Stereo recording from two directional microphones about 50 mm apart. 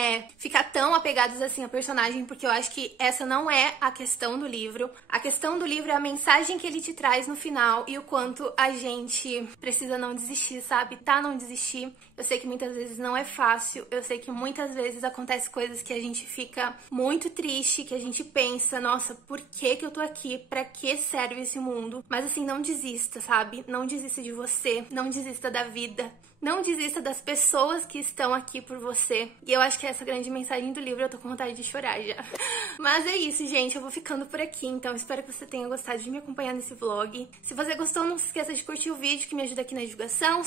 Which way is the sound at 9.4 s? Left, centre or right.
Left.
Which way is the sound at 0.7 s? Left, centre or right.
Centre.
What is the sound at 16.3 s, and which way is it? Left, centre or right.
Speech, left.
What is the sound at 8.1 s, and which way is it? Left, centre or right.
A woman's voice, centre.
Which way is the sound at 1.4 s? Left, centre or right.
Left.